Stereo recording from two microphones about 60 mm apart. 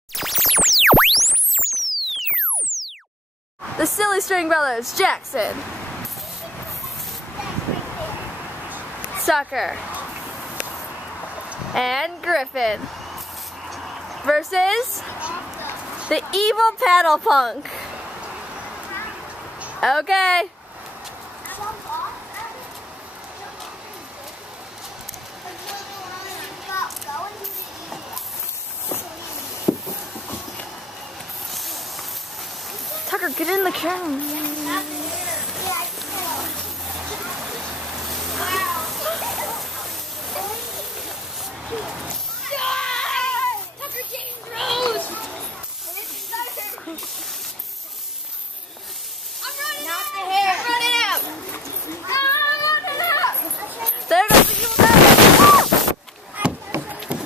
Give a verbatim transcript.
The Silly String Brothers, Jackson. Tucker. And Griffin. Versus the Evil Paddle Punk. Okay. Tucker, get in the camera. Tucker James Rose. I'm running Not out. The hair. I'm running out. I'm running out. There goes the evil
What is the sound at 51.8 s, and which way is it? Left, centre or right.
Children playing, left.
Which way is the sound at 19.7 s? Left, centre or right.
Centre.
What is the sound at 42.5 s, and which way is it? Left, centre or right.
Children playing, centre.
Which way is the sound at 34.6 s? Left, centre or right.
Centre.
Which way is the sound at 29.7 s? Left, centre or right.
Left.